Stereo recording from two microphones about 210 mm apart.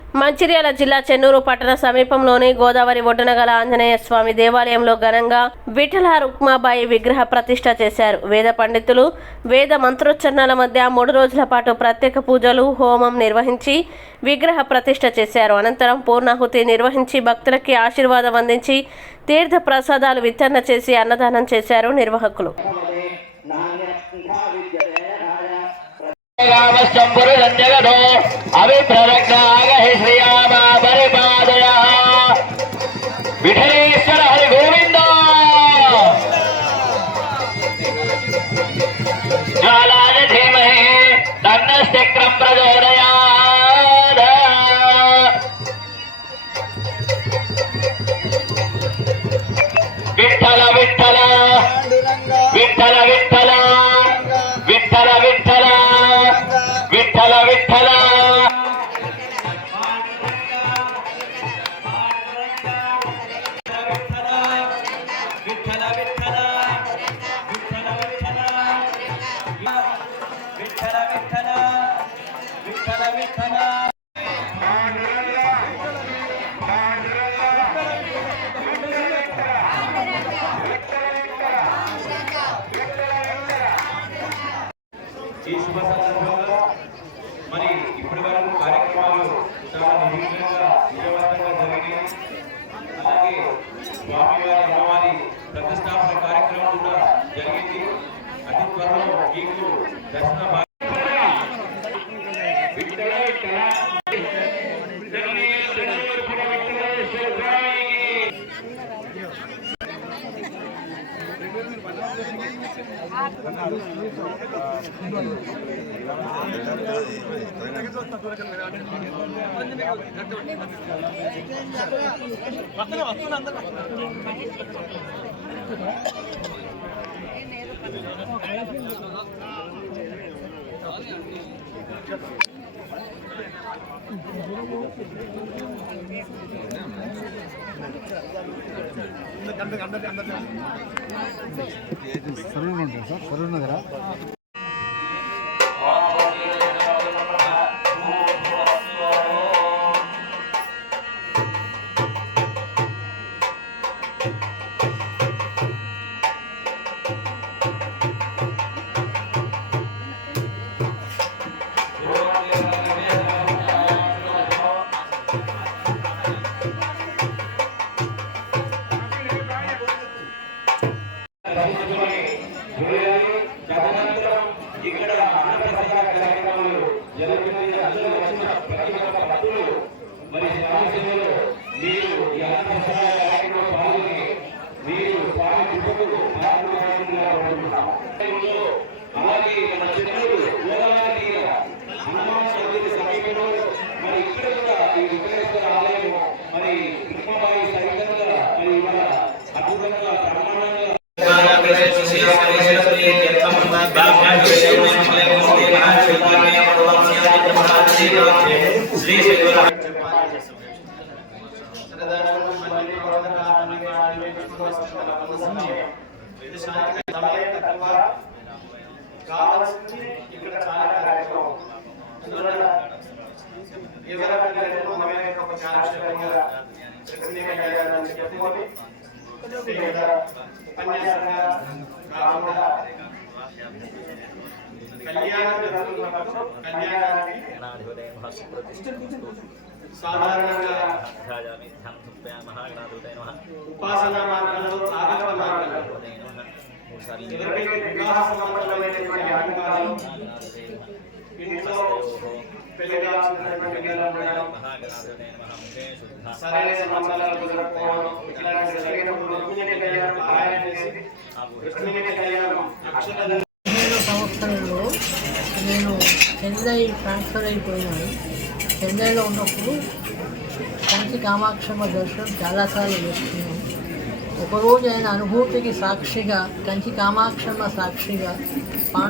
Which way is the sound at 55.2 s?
35° left (ahead or behind).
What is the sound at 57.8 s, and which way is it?
Music, 30° left (ahead or behind).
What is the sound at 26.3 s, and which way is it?
Music, 10° left (ahead or behind).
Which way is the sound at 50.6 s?
35° left (ahead or behind).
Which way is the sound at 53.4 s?
35° left (ahead or behind).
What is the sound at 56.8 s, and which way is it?
Music, 10° left (ahead or behind).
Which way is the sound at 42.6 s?
30° left (ahead or behind).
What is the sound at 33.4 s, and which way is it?
Music, 10° left (ahead or behind).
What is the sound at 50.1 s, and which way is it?
Music, 10° left (ahead or behind).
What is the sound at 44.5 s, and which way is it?
Music, 35° left (ahead or behind).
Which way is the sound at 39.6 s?
10° left (ahead or behind).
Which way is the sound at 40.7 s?
10° left (ahead or behind).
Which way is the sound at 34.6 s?
10° left (ahead or behind).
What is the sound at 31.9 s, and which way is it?
Music, 30° left (ahead or behind).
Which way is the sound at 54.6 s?
10° left (ahead or behind).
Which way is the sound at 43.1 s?
10° left (ahead or behind).